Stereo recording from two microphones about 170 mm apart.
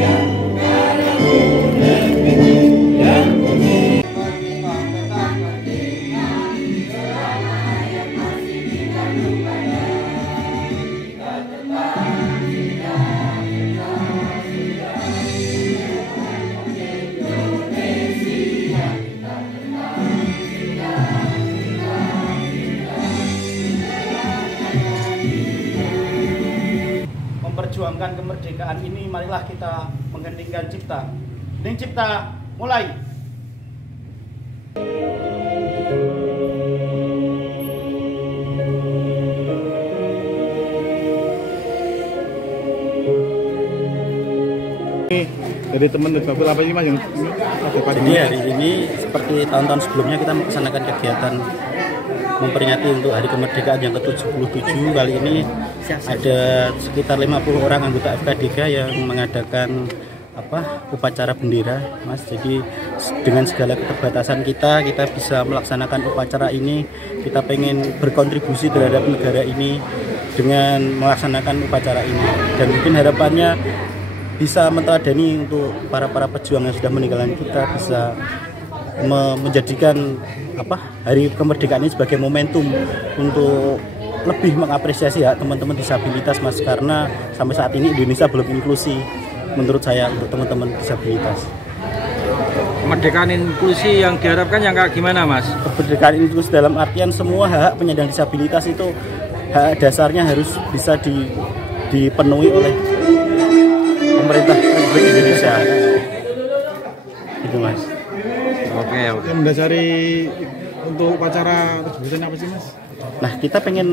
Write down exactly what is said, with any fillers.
Memperjuangkan kemerdekaan ini, marilah kita menghendingkan cipta. Hening cipta, mulai. Dari teman Difabel apa ini Mas yang jadi hari ini seperti tahun-tahun sebelumnya kita melaksanakan kegiatan memperingati untuk Hari Kemerdekaan yang ke tujuh puluh tujuh. Kali ini ada sekitar lima puluh orang anggota F K D K yang mengadakan apa upacara bendera, Mas. Jadi dengan segala keterbatasan kita, kita bisa melaksanakan upacara ini. Kita pengen berkontribusi terhadap negara ini dengan melaksanakan upacara ini. Dan mungkin harapannya bisa meneladani untuk para para pejuang yang sudah meninggalkan kita, bisa me menjadikan apa Hari Kemerdekaan ini sebagai momentum untuk lebih mengapresiasi hak teman-teman disabilitas, Mas, karena sampai saat ini Indonesia belum inklusi menurut saya untuk teman-teman disabilitas. Kemerdekaan inklusi yang diharapkan yang kayak gimana, Mas? Kemerdekaan inklusi dalam artian semua hak penyandang disabilitas itu hak dasarnya harus bisa di, dipenuhi oleh pemerintah Republik Indonesia. Itu, Mas. Oke, oke. Mendasari untuk upacara tersebut apa sih, Mas? Nah, kita pengen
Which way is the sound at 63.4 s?
10° left (ahead or behind).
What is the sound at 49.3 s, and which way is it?
Speech, 10° left (ahead or behind).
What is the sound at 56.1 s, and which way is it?
Speech, 5° left (ahead or behind).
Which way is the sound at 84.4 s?
10° left (ahead or behind).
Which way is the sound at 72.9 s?
10° left (ahead or behind).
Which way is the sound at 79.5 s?
10° left (ahead or behind).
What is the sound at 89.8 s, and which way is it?
Speech, 10° left (ahead or behind).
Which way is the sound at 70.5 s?
10° left (ahead or behind).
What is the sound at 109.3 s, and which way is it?
Speech, 60° left (ahead or behind).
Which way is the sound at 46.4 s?
55° left (ahead or behind).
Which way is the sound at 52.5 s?
10° left (ahead or behind).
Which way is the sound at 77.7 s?
10° left (ahead or behind).